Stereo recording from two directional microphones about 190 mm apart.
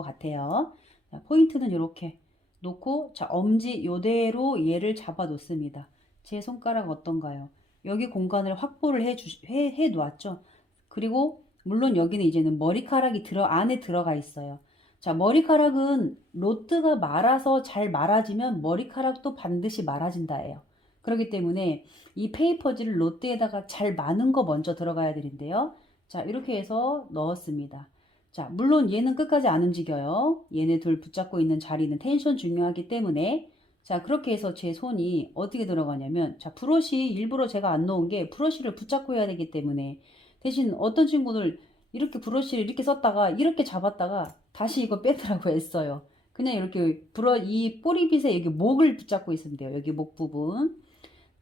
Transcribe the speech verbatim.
같아요. 자, 포인트는 이렇게 놓고 자 엄지 요대로 얘를 잡아 놓습니다. 제 손가락 어떤가요? 여기 공간을 확보를 해, 주, 해, 해 놓았죠. 그리고 물론 여기는 이제는 머리카락이 들어 안에 들어가 있어요. 자, 머리카락은 로트가 말아서 잘 말아지면 머리카락도 반드시 말아진다예요. 그렇기 때문에 이 페이퍼지를 로트에다가 잘 마는 거 먼저 들어가야 되는데요. 자, 이렇게 해서 넣었습니다. 자, 물론 얘는 끝까지 안 움직여요. 얘네 둘 붙잡고 있는 자리는 텐션 중요하기 때문에 자, 그렇게 해서 제 손이 어떻게 들어가냐면 자, 브러쉬 일부러 제가 안 놓은 게 브러쉬를 붙잡고 해야 되기 때문에 대신 어떤 친구들 이렇게 브러쉬를 이렇게 썼다가 이렇게 잡았다가 다시 이거 빼더라고 했어요. 그냥 이렇게 브러 이 뿌리빗에 여기 목을 붙잡고 있으면 돼요. 여기 목 부분.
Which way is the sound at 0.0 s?
35° left (ahead or behind).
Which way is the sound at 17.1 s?
30° left (ahead or behind).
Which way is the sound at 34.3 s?
30° left (ahead or behind).